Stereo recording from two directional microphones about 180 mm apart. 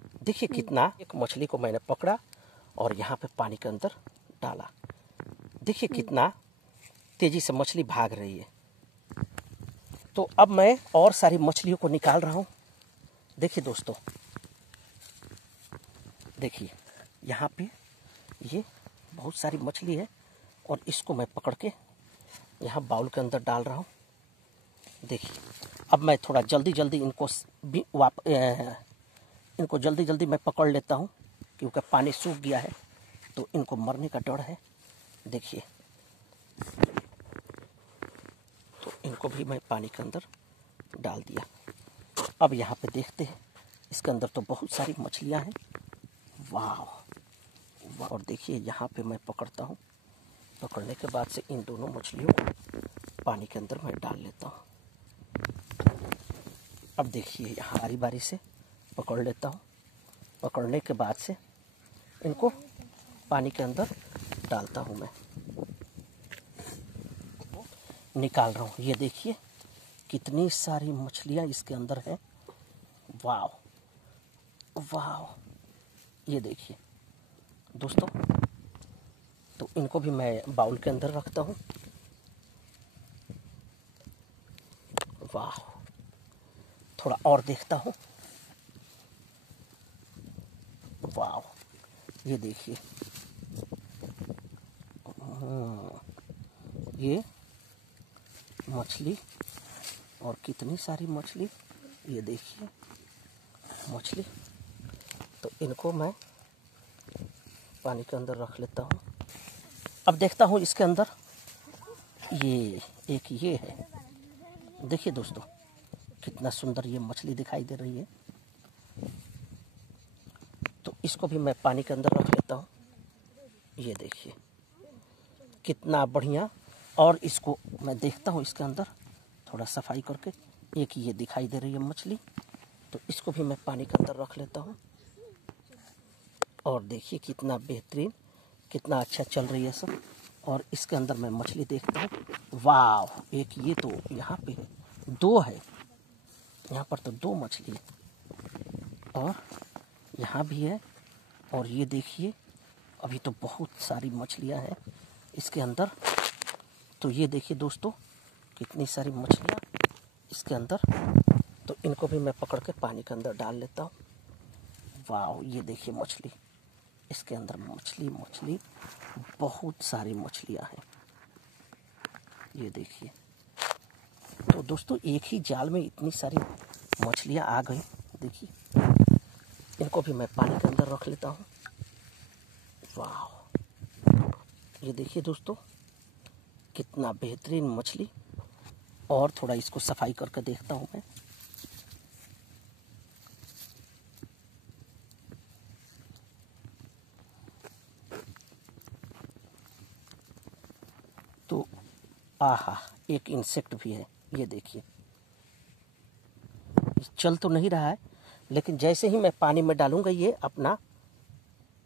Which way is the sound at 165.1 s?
35° left (ahead or behind).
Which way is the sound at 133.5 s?
30° left (ahead or behind).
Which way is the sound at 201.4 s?
25° left (ahead or behind).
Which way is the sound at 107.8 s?
25° left (ahead or behind).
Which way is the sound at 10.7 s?
35° left (ahead or behind).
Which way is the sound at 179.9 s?
20° left (ahead or behind).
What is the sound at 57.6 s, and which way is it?
Speech, 25° left (ahead or behind).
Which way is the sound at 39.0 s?
35° left (ahead or behind).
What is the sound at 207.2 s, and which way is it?
Speech, 25° left (ahead or behind).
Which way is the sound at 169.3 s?
30° left (ahead or behind).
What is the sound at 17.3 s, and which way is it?
Speech, 35° left (ahead or behind).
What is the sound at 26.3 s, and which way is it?
Speech, 30° left (ahead or behind).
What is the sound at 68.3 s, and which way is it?
Speech, 25° left (ahead or behind).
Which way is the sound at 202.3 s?
35° left (ahead or behind).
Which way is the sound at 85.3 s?
30° left (ahead or behind).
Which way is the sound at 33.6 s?
35° left (ahead or behind).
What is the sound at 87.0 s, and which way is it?
Speech, 35° left (ahead or behind).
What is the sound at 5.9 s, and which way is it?
Speech, 30° left (ahead or behind).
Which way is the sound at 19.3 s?
35° left (ahead or behind).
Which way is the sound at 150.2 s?
30° left (ahead or behind).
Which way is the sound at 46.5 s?
30° left (ahead or behind).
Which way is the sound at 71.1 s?
10° left (ahead or behind).